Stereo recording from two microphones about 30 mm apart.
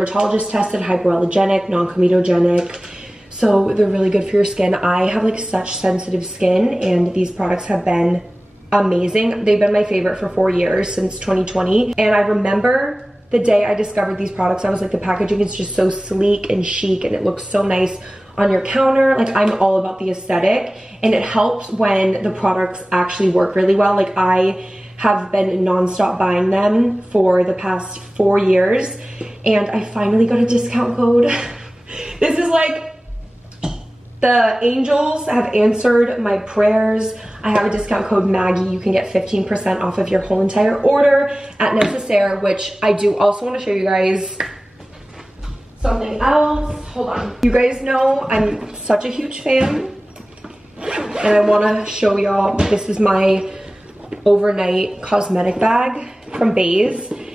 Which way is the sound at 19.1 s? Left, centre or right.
Right.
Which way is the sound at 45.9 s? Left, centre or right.
Centre.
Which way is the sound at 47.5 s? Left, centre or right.
Right.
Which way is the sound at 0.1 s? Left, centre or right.
Right.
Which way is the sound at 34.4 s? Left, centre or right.
Right.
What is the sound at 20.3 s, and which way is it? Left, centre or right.
A woman's voice, centre.